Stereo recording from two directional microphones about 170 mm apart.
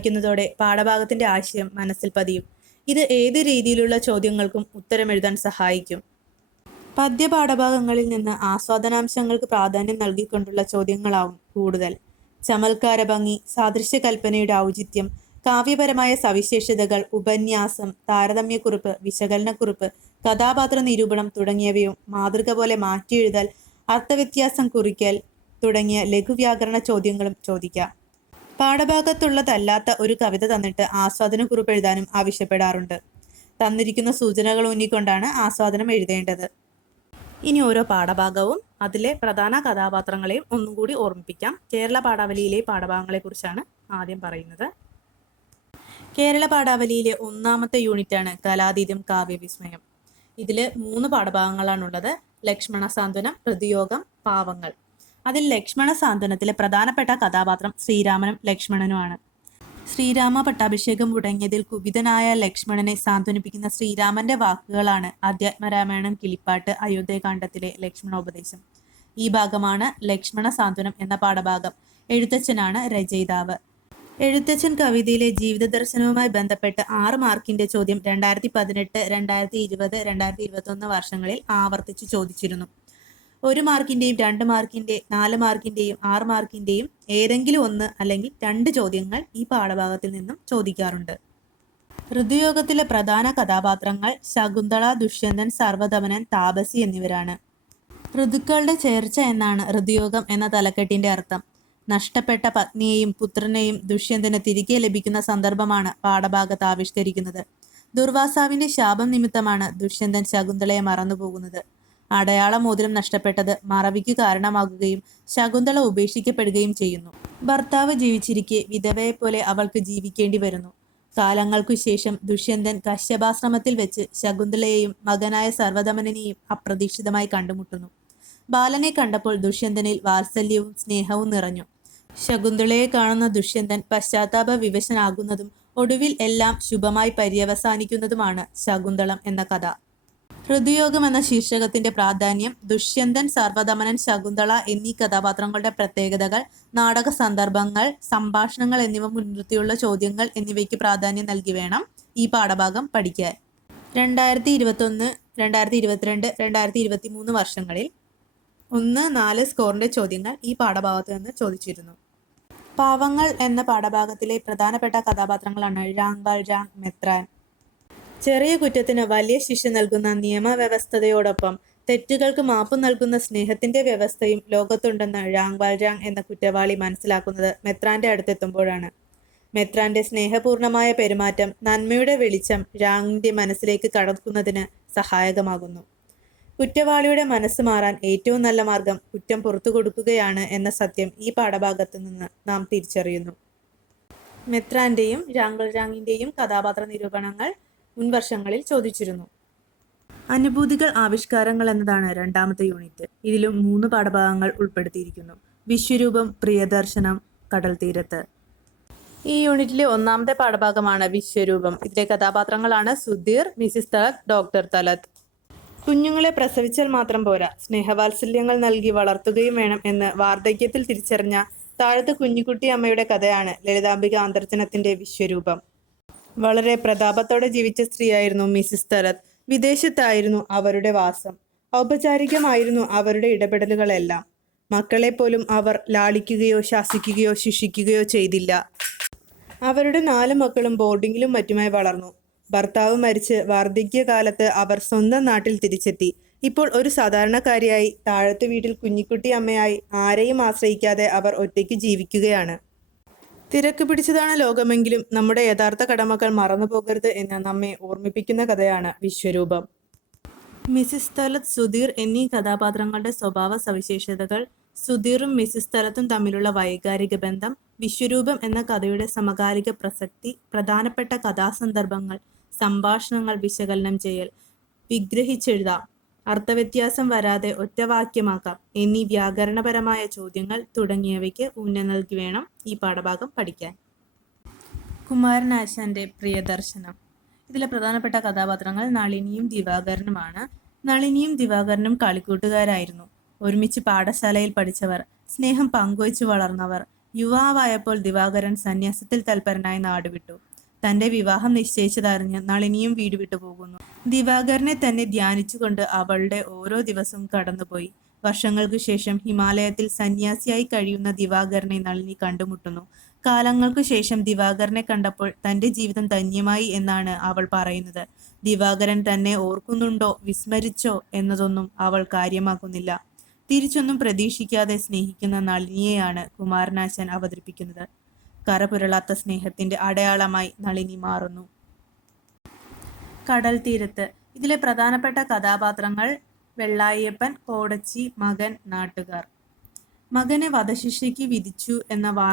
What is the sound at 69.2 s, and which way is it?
A woman's voice, 30° right (ahead or behind).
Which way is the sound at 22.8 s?
35° right (ahead or behind).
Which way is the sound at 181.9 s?
35° right (ahead or behind).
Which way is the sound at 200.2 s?
40° right (ahead or behind).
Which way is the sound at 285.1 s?
30° right (ahead or behind).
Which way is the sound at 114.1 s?
25° right (ahead or behind).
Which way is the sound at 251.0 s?
40° right (ahead or behind).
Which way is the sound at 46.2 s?
35° right (ahead or behind).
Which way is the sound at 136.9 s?
30° right (ahead or behind).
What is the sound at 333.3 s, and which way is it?
A woman's voice, 30° right (ahead or behind).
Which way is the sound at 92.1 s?
30° right (ahead or behind).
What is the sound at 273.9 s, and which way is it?
Speech, 40° right (ahead or behind).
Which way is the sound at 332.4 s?
Centre (ahead or behind).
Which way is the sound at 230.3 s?
40° right (ahead or behind).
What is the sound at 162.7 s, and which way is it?
A woman's voice, 25° right (ahead or behind).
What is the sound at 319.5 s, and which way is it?
Speech, 40° right (ahead or behind).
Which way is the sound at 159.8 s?
30° right (ahead or behind).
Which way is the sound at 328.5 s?
50° right (ahead or behind).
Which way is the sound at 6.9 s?
30° right (ahead or behind).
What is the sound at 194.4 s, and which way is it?
Speech, 40° right (ahead or behind).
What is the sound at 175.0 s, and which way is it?
Speech, 40° right (ahead or behind).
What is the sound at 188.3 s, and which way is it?
Speech, 35° right (ahead or behind).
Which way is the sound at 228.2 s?
45° right (ahead or behind).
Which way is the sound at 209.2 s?
25° right (ahead or behind).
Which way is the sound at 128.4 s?
30° right (ahead or behind).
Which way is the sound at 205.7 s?
35° right (ahead or behind).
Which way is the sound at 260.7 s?
45° right (ahead or behind).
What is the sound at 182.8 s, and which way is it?
Speech, 40° right (ahead or behind).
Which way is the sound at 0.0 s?
50° right (ahead or behind).